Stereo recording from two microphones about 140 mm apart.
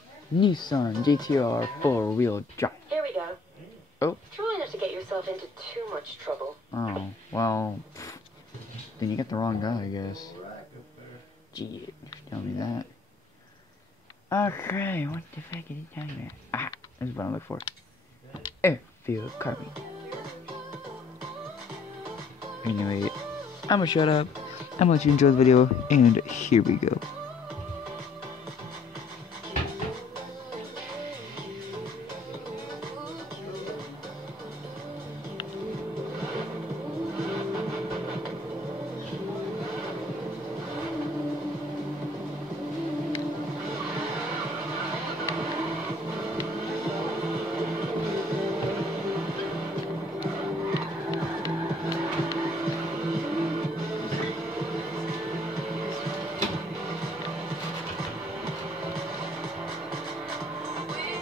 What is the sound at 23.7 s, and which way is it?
Speech, 35° left (ahead or behind).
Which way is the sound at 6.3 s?
10° right (ahead or behind).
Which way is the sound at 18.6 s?
15° left (ahead or behind).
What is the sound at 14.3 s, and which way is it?
Speech, 15° left (ahead or behind).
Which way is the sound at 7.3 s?
25° left (ahead or behind).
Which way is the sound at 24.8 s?
55° left (ahead or behind).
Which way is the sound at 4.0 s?
20° left (ahead or behind).